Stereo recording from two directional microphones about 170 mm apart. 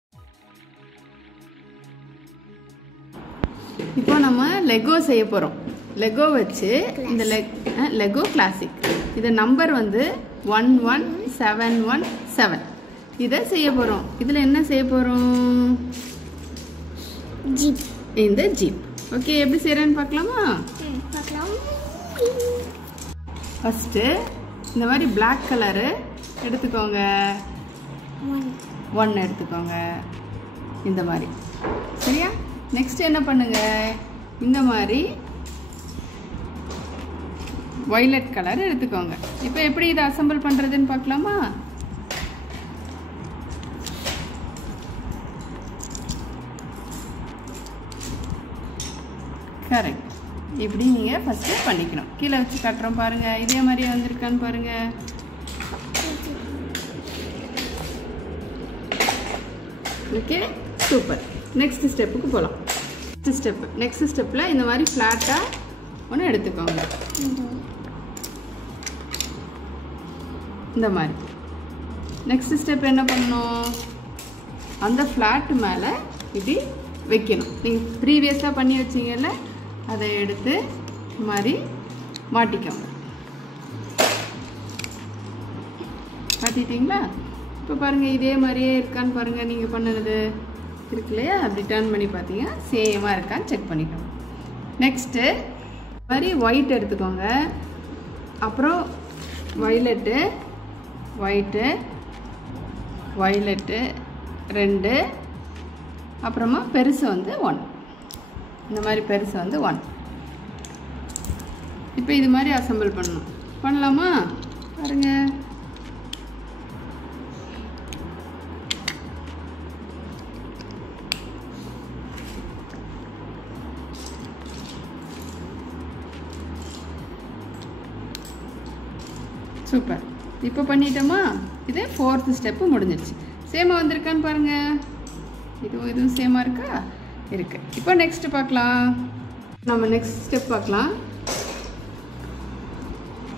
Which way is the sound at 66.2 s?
10° left (ahead or behind).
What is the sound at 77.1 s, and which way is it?
A woman's voice, 10° left (ahead or behind).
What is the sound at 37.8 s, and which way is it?
A woman's voice, 5° left (ahead or behind).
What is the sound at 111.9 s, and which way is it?
A woman's voice, centre (ahead or behind).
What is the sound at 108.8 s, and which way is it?
A woman's voice, 10° left (ahead or behind).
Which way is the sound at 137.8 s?
5° left (ahead or behind).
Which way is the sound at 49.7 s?
15° left (ahead or behind).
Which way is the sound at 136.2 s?
Centre (ahead or behind).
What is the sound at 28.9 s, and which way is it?
A woman's voice, 15° left (ahead or behind).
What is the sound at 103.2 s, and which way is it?
A woman's voice, 10° left (ahead or behind).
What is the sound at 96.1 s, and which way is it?
A woman's voice, 10° left (ahead or behind).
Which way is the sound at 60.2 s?
15° left (ahead or behind).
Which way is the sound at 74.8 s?
10° left (ahead or behind).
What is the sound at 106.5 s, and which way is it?
A woman's voice, 5° left (ahead or behind).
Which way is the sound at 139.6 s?
15° left (ahead or behind).